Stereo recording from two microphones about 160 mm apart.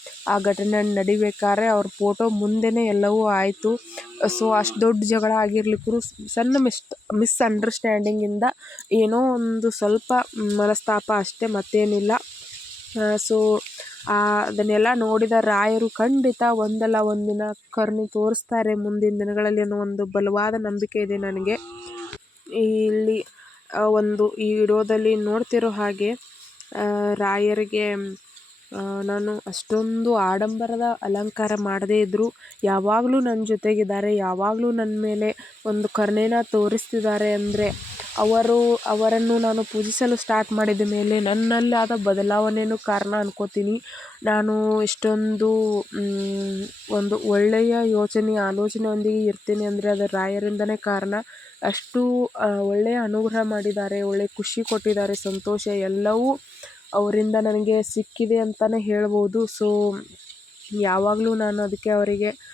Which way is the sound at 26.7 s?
15° left (ahead or behind).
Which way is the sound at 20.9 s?
10° left (ahead or behind).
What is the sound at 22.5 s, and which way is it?
Speech, centre (ahead or behind).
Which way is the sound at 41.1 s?
30° left (ahead or behind).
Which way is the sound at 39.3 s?
20° right (ahead or behind).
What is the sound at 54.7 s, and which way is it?
Speech, 10° left (ahead or behind).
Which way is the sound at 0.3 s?
10° left (ahead or behind).